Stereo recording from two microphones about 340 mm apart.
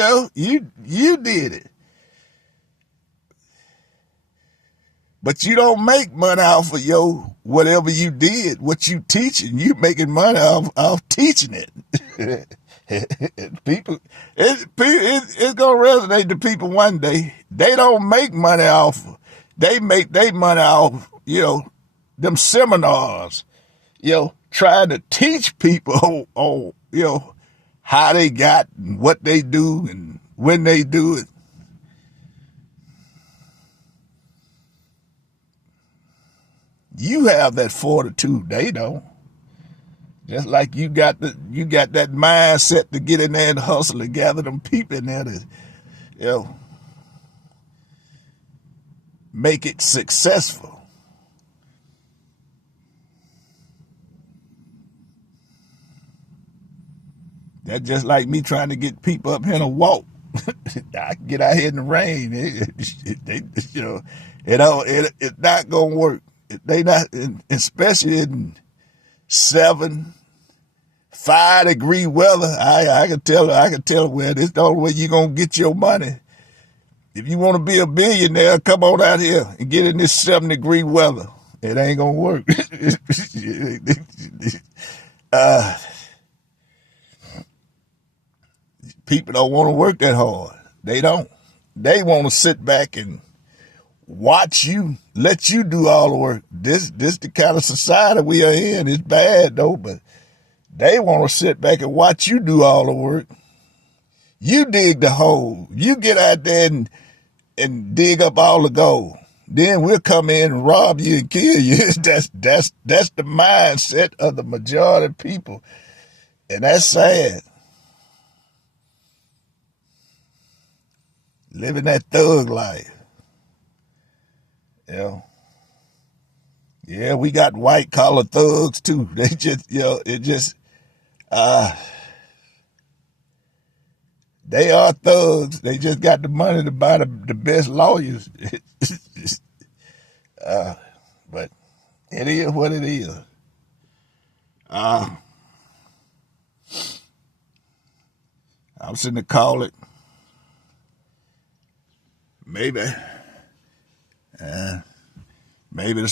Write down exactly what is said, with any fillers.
know, you you did it. But you don't make money off of your whatever you did, what you teaching. You making money off, off teaching it. people, it, it, it's going to resonate to people one day. They don't make money off. They make their money off, you know, them seminars, you know, trying to teach people, oh, you know, how they got and what they do and when they do it. You have that fortitude. They don't. Just like you got the you got that mindset to get in there and hustle and gather them people in there to, you know, make it successful. That's just like me trying to get people up here to walk. I get out here in the rain. It, it, they, you know, it don't, it, it's not gonna work. They not, especially in seven, five degree weather. I I can tell I can tell where this the only way you gonna get your money. If you want to be a billionaire, come on out here and get in this seven degree weather. It ain't gonna work. uh, people don't want to work that hard. They don't. They want to sit back and watch you, let you do all the work. This this the kind of society we are in. It's bad though, but they want to sit back and watch you do all the work. You dig the hole. You get out there and and dig up all the gold. Then we'll come in and rob you and kill you. That's that's that's the mindset of the majority of people, and that's sad. Living that thug life. You know, yeah, we got white collar thugs too. They just, you know, it just, uh, they are thugs. They just got the money to buy the, the best lawyers. uh, but it is what it is. Uh, I was sitting to call it, maybe. Uh, maybe the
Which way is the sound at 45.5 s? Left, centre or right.
Left.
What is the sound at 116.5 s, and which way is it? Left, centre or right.
Speech, centre.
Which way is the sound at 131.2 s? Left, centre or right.
Centre.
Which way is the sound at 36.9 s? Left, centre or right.
Centre.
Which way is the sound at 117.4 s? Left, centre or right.
Centre.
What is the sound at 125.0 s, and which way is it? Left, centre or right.
Speech, centre.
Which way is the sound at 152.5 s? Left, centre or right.
Centre.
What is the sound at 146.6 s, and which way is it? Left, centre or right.
Snort, centre.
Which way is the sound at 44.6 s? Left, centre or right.
Centre.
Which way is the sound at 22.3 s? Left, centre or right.
Centre.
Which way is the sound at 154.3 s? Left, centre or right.
Centre.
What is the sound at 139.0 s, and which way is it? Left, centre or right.
Beatboxing, left.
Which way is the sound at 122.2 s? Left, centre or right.
Centre.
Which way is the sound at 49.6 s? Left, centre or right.
Centre.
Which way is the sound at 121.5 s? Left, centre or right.
Left.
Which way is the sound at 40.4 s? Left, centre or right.
Centre.